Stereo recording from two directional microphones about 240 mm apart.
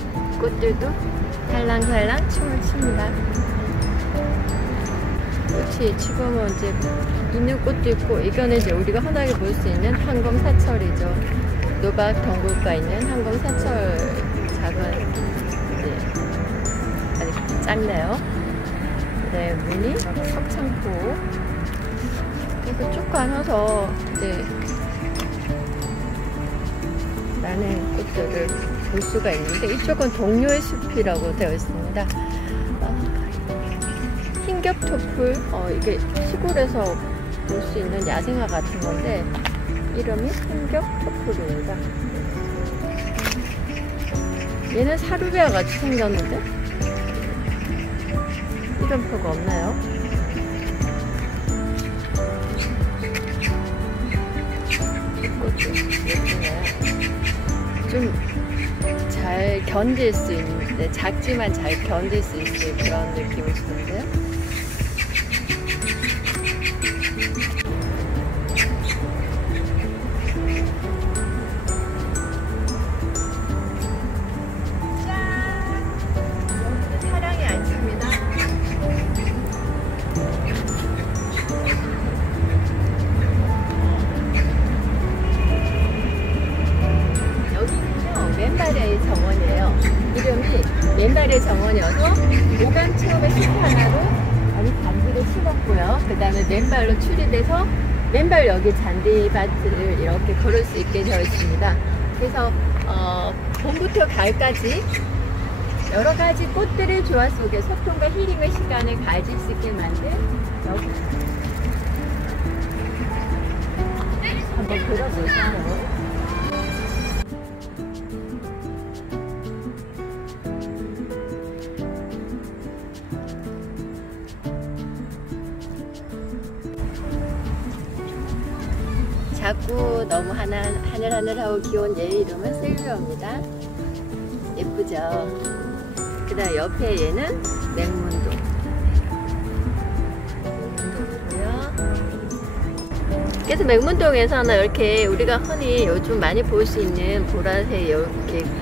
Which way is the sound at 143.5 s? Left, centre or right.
Centre.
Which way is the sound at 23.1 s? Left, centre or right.
Centre.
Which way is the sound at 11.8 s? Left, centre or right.
Centre.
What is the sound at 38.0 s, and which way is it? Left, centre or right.
Speech, centre.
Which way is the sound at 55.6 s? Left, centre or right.
Left.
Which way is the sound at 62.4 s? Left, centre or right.
Left.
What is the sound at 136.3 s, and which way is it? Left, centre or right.
Speech, centre.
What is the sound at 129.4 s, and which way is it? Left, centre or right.
Speech, centre.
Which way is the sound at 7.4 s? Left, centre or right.
Centre.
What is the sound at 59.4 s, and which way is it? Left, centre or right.
Speech, centre.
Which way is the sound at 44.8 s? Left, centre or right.
Centre.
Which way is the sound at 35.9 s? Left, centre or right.
Centre.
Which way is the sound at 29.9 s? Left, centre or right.
Centre.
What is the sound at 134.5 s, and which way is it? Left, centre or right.
Speech, centre.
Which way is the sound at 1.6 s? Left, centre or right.
Centre.